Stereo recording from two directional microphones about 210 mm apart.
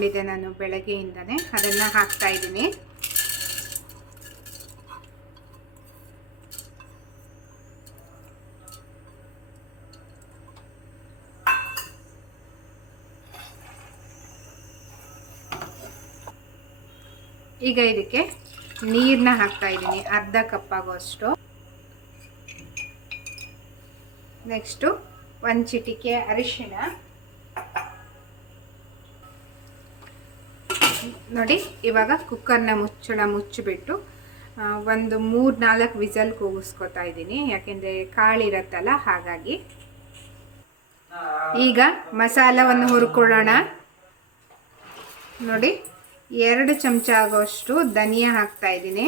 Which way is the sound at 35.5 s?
55° right (ahead or behind).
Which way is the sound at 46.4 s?
55° right (ahead or behind).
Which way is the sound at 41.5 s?
55° right (ahead or behind).